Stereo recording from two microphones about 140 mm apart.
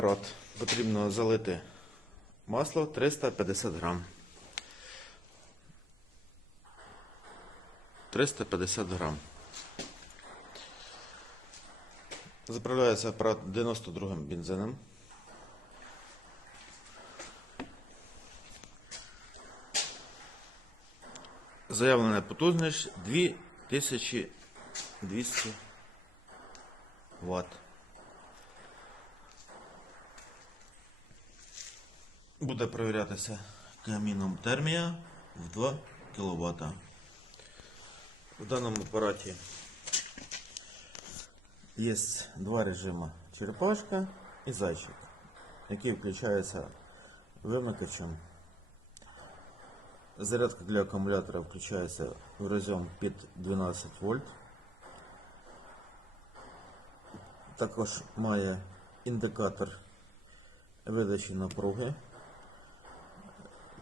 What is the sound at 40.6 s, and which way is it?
Walk, 45° left (ahead or behind).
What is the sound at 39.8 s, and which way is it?
Dog, 40° left (ahead or behind).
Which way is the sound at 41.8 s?
25° right (ahead or behind).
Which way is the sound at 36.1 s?
Centre (ahead or behind).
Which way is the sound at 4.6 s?
90° left.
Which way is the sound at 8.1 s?
5° right (ahead or behind).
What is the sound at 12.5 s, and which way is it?
A man's voice, centre (ahead or behind).